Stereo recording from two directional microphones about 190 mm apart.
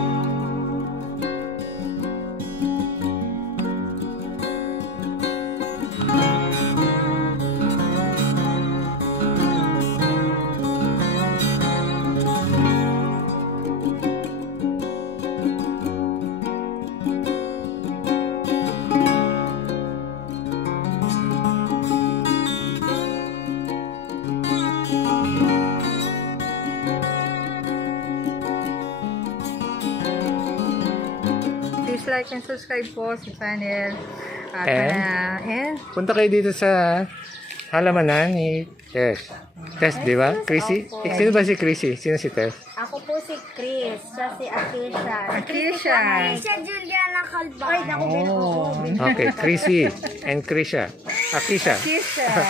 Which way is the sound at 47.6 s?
5° left (ahead or behind).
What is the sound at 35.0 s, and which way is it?
Speech, centre (ahead or behind).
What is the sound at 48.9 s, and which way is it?
Speech, centre (ahead or behind).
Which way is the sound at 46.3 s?
10° right (ahead or behind).